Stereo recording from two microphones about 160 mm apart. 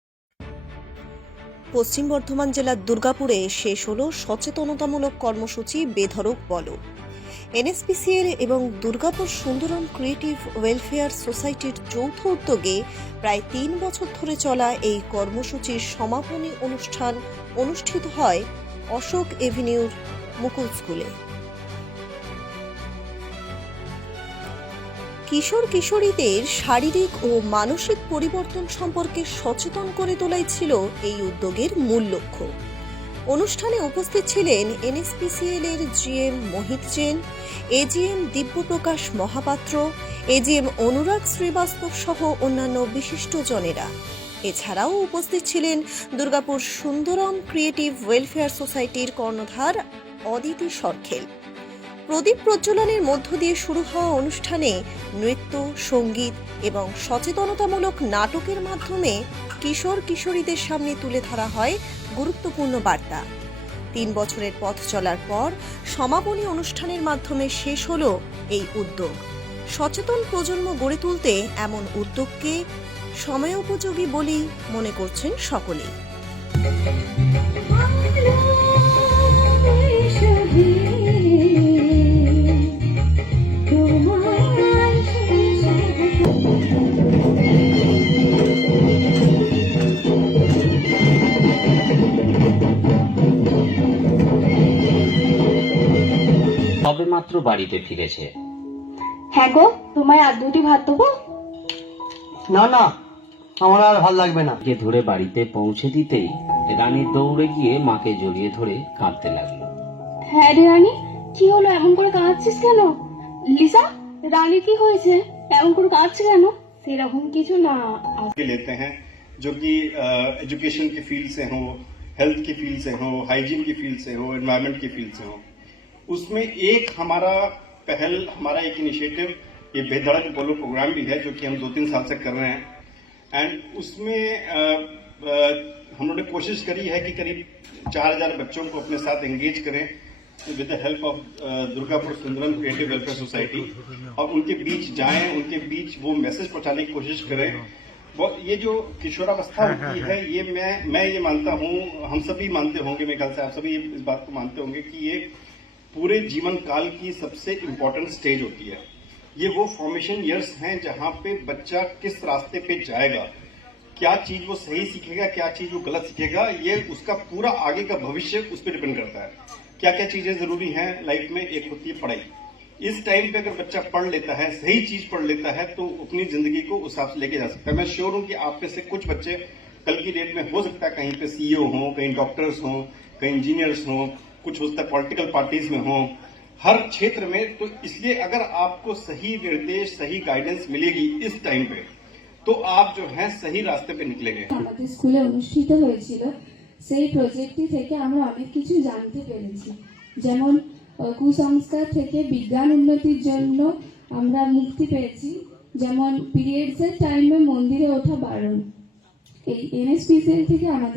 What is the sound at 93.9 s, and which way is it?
Music, 50° left (ahead or behind).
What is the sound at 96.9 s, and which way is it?
Speech, 40° left (ahead or behind).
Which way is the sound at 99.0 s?
40° left (ahead or behind).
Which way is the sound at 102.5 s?
40° left (ahead or behind).